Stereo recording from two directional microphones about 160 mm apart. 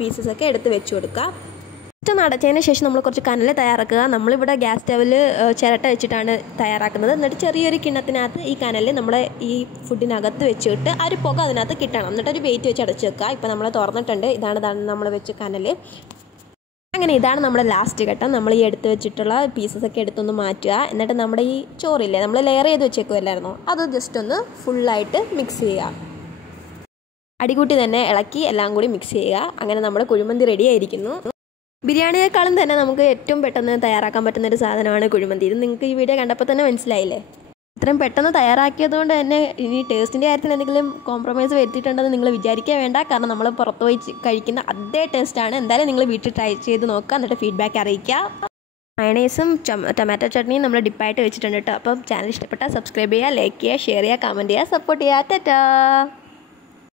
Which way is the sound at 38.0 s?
50° left (ahead or behind).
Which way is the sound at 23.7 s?
20° left (ahead or behind).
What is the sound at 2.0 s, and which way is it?
A woman's voice, 50° left (ahead or behind).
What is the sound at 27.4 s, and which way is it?
A woman's voice, 45° left (ahead or behind).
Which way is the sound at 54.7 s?
25° left (ahead or behind).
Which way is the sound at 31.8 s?
65° left (ahead or behind).